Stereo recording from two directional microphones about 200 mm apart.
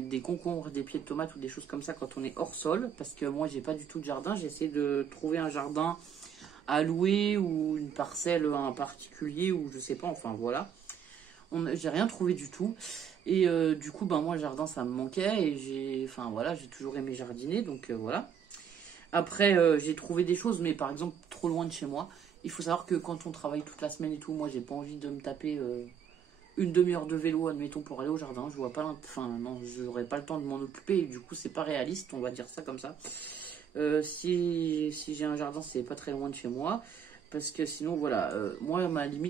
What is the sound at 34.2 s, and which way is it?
A man's voice, 10° left (ahead or behind).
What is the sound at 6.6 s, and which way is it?
Speech, centre (ahead or behind).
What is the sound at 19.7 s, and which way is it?
A man's voice, 10° left (ahead or behind).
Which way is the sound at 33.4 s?
10° left (ahead or behind).